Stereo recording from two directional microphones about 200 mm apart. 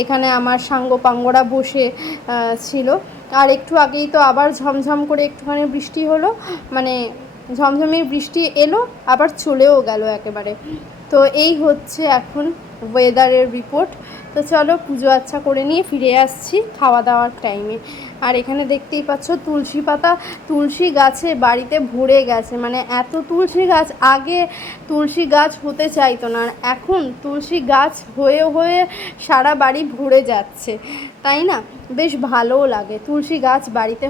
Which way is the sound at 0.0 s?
20° left (ahead or behind).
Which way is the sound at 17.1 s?
20° left (ahead or behind).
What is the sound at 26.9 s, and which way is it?
A woman's voice, 5° left (ahead or behind).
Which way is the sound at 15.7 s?
25° left (ahead or behind).